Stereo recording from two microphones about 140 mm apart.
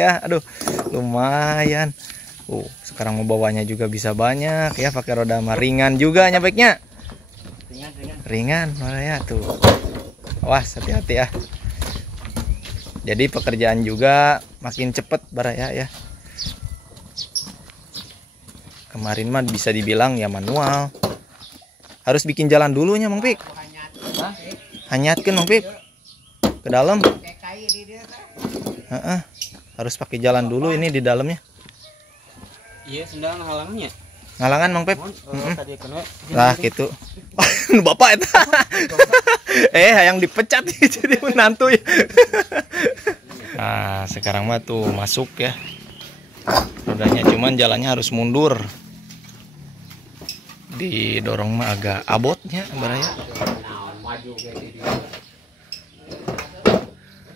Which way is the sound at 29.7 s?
5° right (ahead or behind).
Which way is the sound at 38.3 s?
5° left (ahead or behind).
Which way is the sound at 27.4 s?
65° right (ahead or behind).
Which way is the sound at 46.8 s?
10° left (ahead or behind).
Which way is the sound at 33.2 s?
55° right (ahead or behind).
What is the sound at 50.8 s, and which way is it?
Speech, 20° left (ahead or behind).